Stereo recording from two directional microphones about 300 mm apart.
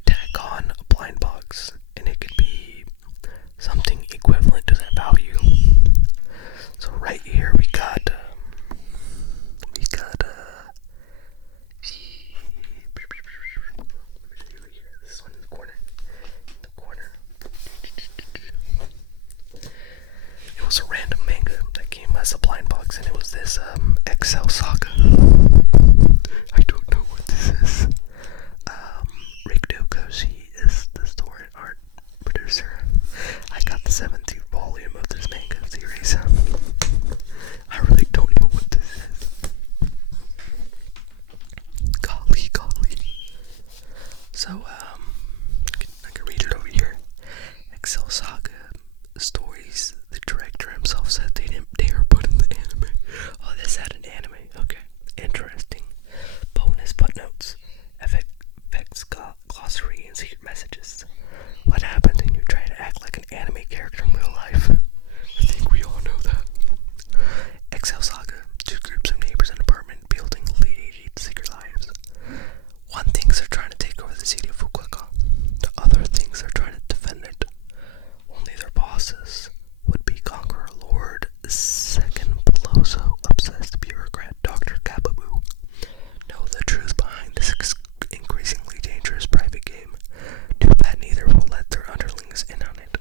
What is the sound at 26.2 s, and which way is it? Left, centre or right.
Whispering, left.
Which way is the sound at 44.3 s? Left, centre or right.
Right.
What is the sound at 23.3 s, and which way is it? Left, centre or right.
Speech, left.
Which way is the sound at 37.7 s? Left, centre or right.
Left.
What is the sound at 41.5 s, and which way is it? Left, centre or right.
Whispering, right.